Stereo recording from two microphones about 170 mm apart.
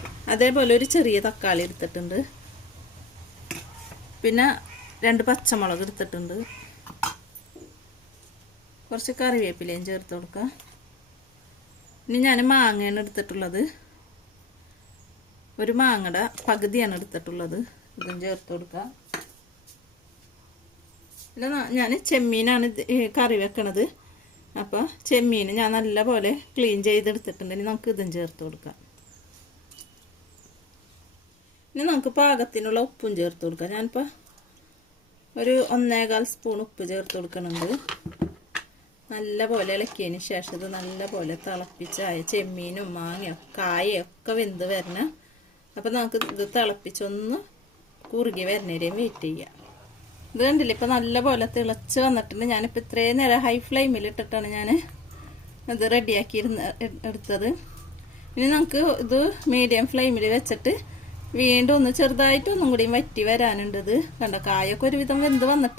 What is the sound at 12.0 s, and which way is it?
Speech, 50° left (ahead or behind).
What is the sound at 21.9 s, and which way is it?
A woman's voice, 50° left (ahead or behind).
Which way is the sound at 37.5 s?
Centre (ahead or behind).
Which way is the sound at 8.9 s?
60° left (ahead or behind).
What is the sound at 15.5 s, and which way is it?
Speech, 55° left (ahead or behind).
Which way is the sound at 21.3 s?
60° left (ahead or behind).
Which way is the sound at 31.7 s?
50° left (ahead or behind).